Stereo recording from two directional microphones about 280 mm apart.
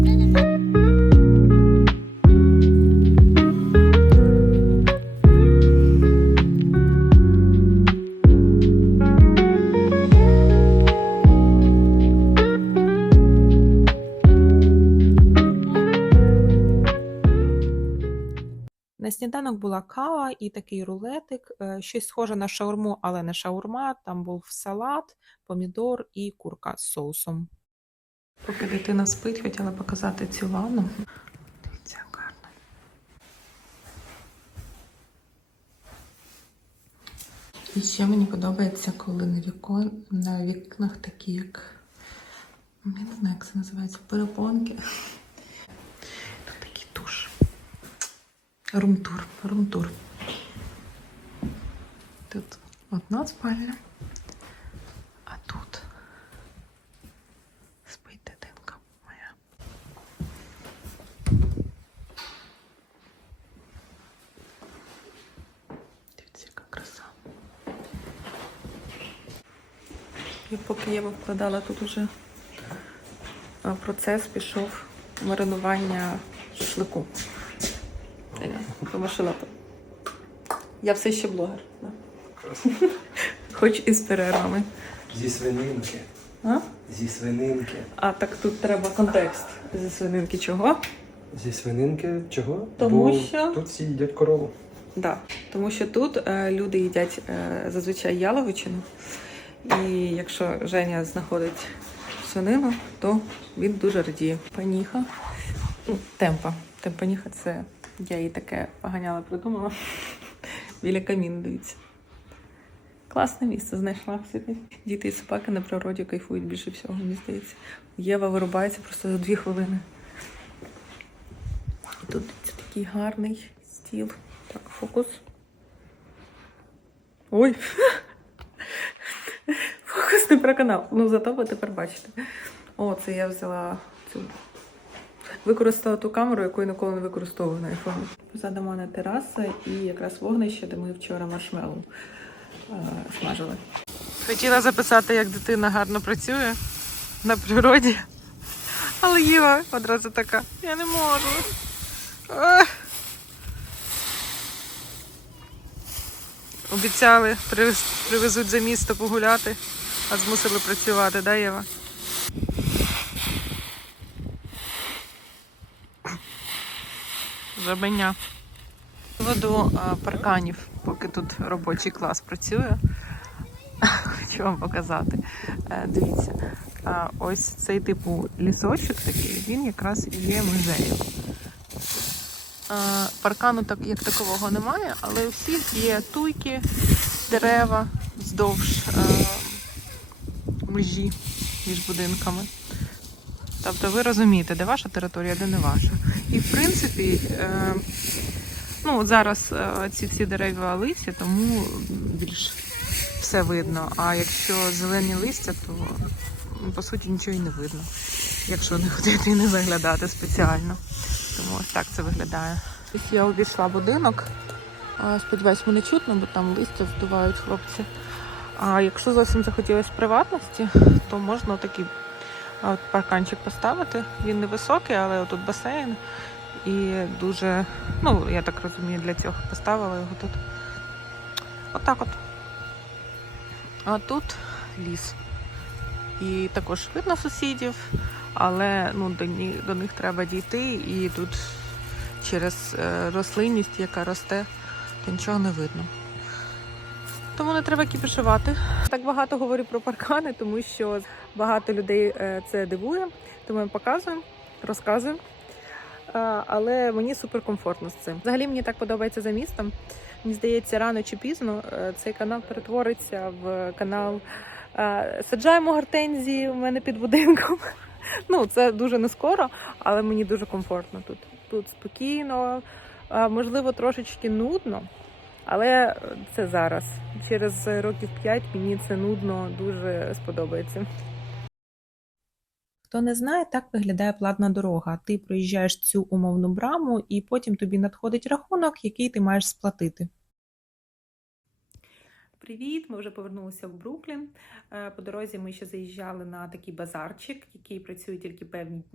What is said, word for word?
На сніданок була кава і такий рулетик, щось схоже на шаурму, але не шаурма. Там був салат, помідор і курка з соусом. Поки дитина спить, хотіла показати цю ванну. Дивіться, як гарно. І ще мені подобається, коли на, вікон, на вікнах такі, як, я не знаю, як це називається, перепонки. Румтур, румтур. Тут одна спальня, а тут спить дитинка моя. Дивіться, яка краса. І поки я викладала, тут уже процес пішов маринування шашлику. Помашила то. Я все ще блогер. Да. Хоч і з перервами. Зі свининки. А? Зі свининки. А, так тут треба контекст. Зі свининки чого? Зі свининки чого? Тому Бо що... тут всі їдять корову. Так. Да. Тому що тут е, люди їдять е, зазвичай яловичину. І якщо Женя знаходить свинину, то він дуже радіє. Паніха. Темпа. Темпаніха – це... Я її таке поганяла, придумала. Біля каміну, дивіться. Класне місце знайшла собі. Діти і собаки на природі кайфують більше всього, мені здається. Єва вирубається просто за дві хвилини. І тут дивіться, такий гарний стіл. Так, фокус. Ой! Фокус не про канал. Ну, зато ви тепер бачите. О, це я взяла цю... Використала ту камеру, яку я ніколи не використовую на айфоні. Позаду мене тераса і якраз вогнище, де ми вчора маршмеллоу е, смажили. Хотіла записати, як дитина гарно працює на природі, але Єва одразу така: я не можу. Ах. Обіцяли, привезуть за місто погуляти, а змусили працювати, да, Єва? Жабеня. З приводу парканів, поки тут робочий клас працює, хочу вам показати. Дивіться, ось цей типу лісочок такий, він якраз і є музеєм. Паркану так, як такового немає, але у всіх є туйки, дерева вздовж межі між будинками. Тобто ви розумієте, де ваша територія, де не ваша. І в принципі, е, ну зараз е, ці всі дерева листя, тому більш все видно. А якщо зелені листя, то по суті нічого і не видно. Якщо не ходити і не заглядати спеціально. Тому ось так це виглядає. Ось я обійшла будинок. Сподіваюсь, мене чутно, бо там листя здувають хлопці. А якщо зовсім захотілося приватності, то можна такий от парканчик поставити. Він невисокий, але тут басейн. І дуже, ну, я так розумію, для цього поставила його тут. Отак от. А тут ліс. І також видно сусідів, але ну, до, них, до них треба дійти. І тут через рослинність, яка росте, то нічого не видно. Тому не треба кіпішувати. Так багато говорю про паркани, тому що багато людей це дивує. Тому я показую, розказую. Але мені суперкомфортно з цим. Взагалі мені так подобається за містом. Мені здається, рано чи пізно цей канал перетвориться в канал «Саджаємо гортензії у мене під будинком». Ну, це дуже не скоро, але мені дуже комфортно тут. Тут спокійно, можливо, трошечки нудно, але це зараз. Через років п'ять мені це нудно дуже сподобається. Хто не знає, так виглядає платна дорога. Ти проїжджаєш цю умовну браму і потім тобі надходить рахунок, який ти маєш сплатити. Привіт! Ми вже повернулися в Бруклін. По дорозі ми ще заїжджали на такий базарчик, який працює тільки певні дні.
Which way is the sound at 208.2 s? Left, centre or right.
Left.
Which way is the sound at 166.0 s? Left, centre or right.
Centre.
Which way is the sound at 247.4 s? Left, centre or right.
Centre.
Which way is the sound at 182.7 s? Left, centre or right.
Centre.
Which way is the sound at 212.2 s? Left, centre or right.
Centre.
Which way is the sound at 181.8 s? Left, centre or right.
Centre.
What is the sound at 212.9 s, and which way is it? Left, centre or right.
Speech, centre.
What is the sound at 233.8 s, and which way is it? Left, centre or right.
A woman's voice, centre.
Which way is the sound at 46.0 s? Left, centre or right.
Centre.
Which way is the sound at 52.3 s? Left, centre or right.
Centre.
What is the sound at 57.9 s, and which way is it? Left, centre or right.
Whispering, centre.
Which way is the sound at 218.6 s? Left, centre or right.
Centre.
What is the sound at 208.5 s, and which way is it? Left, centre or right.
Speech, centre.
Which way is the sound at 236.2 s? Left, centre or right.
Centre.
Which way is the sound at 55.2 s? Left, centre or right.
Centre.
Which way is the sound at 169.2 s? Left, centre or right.
Centre.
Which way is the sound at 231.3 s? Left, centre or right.
Centre.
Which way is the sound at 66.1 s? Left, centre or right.
Centre.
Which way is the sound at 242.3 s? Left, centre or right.
Centre.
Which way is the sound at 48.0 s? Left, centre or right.
Centre.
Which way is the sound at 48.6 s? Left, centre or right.
Centre.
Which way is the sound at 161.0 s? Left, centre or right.
Centre.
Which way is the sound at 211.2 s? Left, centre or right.
Left.